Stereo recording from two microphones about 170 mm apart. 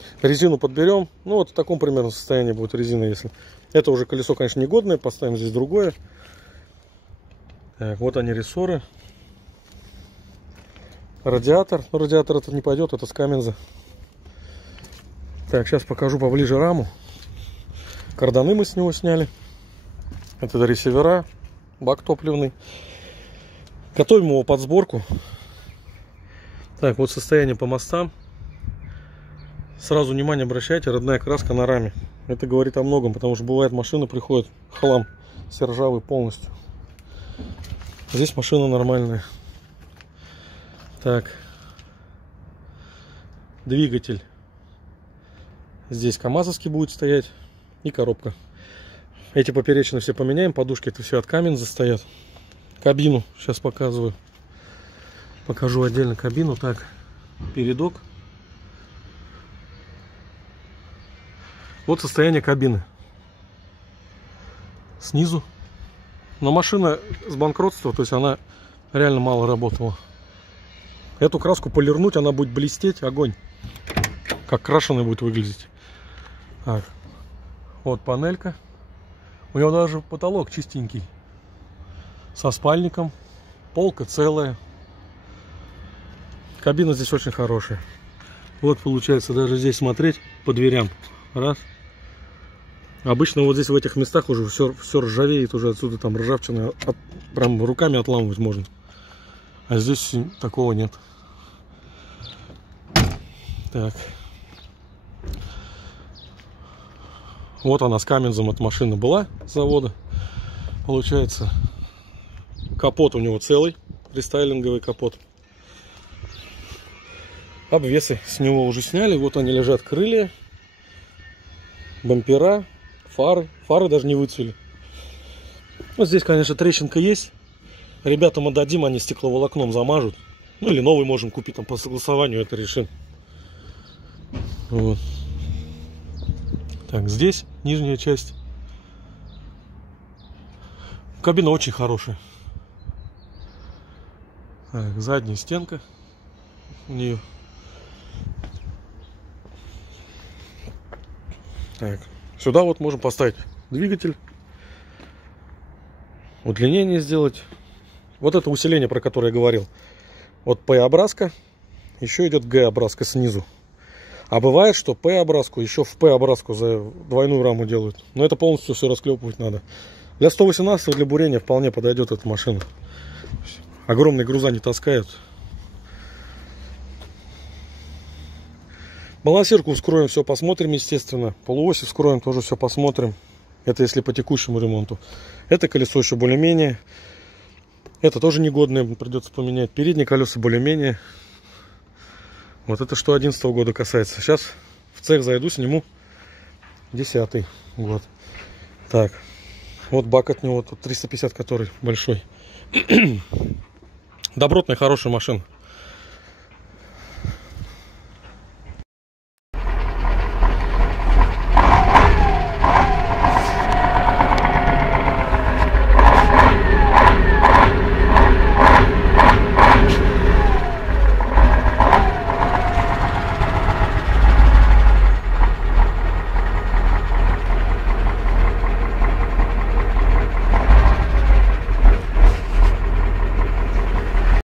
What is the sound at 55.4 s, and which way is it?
Speech, 25° right (ahead or behind).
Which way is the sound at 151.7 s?
Centre (ahead or behind).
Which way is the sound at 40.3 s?
30° right (ahead or behind).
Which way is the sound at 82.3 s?
25° right (ahead or behind).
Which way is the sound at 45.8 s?
30° right (ahead or behind).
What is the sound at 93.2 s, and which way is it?
Speech, 10° right (ahead or behind).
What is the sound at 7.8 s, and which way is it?
Speech, 5° right (ahead or behind).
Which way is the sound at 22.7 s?
40° right (ahead or behind).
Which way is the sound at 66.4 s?
30° left (ahead or behind).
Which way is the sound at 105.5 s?
30° right (ahead or behind).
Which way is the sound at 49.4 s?
30° right (ahead or behind).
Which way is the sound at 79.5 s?
10° right (ahead or behind).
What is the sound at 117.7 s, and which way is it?
Speech, 45° right (ahead or behind).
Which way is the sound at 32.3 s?
15° right (ahead or behind).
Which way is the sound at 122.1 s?
35° right (ahead or behind).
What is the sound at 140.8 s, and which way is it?
A man's voice, 35° right (ahead or behind).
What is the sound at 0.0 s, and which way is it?
Speech, 20° right (ahead or behind).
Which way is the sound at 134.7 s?
30° right (ahead or behind).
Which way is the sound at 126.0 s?
30° right (ahead or behind).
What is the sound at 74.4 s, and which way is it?
Speech, 5° right (ahead or behind).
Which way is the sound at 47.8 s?
35° right (ahead or behind).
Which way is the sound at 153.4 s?
20° right (ahead or behind).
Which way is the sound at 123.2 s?
35° right (ahead or behind).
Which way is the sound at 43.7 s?
25° right (ahead or behind).